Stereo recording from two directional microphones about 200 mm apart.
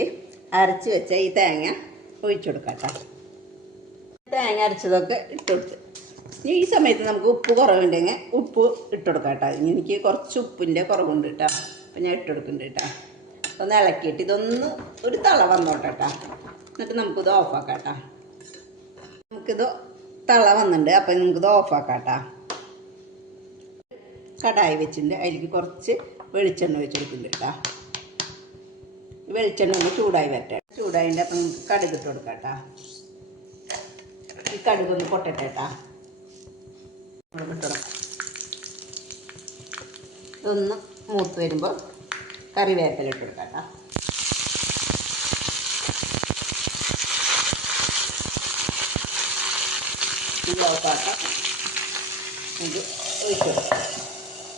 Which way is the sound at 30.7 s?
50° right (ahead or behind).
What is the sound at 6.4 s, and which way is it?
A woman's voice, 40° right (ahead or behind).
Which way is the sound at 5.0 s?
25° right (ahead or behind).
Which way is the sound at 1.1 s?
40° right (ahead or behind).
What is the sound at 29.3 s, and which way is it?
A man's voice, 35° right (ahead or behind).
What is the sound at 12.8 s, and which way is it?
Speech, 50° right (ahead or behind).